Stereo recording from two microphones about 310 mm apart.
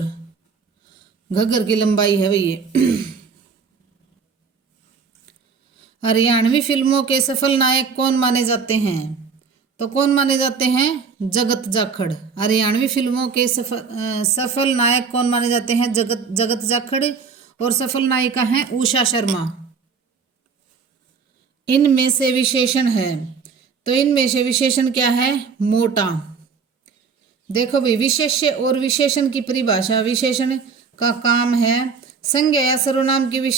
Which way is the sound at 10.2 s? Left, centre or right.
Centre.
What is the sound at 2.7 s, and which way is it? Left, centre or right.
Speech, centre.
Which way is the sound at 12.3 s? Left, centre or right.
Centre.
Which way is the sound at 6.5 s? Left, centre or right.
Centre.